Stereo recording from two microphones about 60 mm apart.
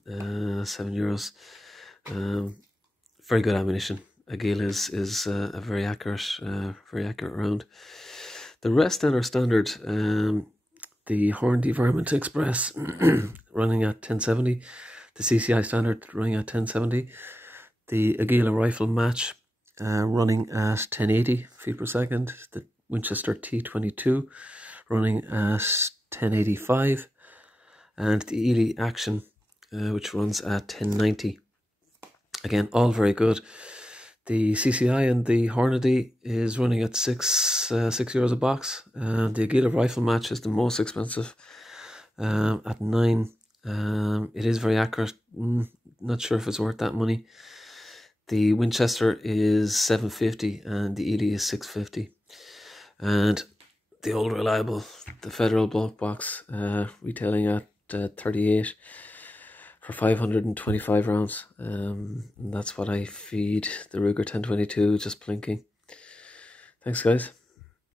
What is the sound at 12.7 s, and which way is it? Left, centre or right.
Speech, right.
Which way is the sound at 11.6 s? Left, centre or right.
Right.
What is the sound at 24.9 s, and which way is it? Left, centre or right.
Speech, right.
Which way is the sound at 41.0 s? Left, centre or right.
Left.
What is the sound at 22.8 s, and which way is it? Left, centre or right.
Speech, right.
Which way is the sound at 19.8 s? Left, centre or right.
Right.